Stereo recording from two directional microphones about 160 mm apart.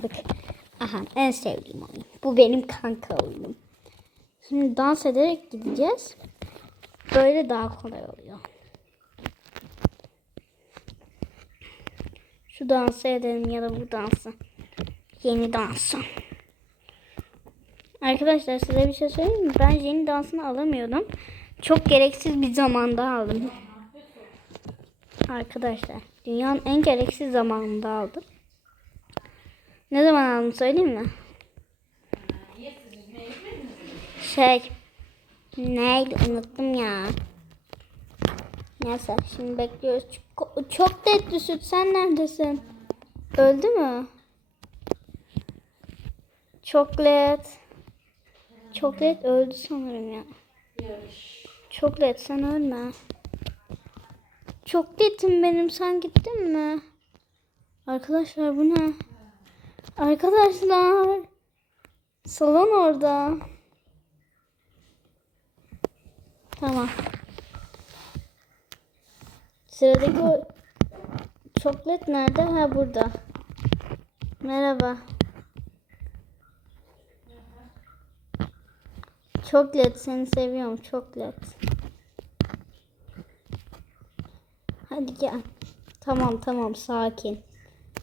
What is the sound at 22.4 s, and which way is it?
A woman's voice, 15° left (ahead or behind).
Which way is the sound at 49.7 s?
15° left (ahead or behind).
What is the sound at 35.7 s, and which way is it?
A woman's voice, 15° left (ahead or behind).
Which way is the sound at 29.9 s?
20° left (ahead or behind).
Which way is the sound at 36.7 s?
65° left (ahead or behind).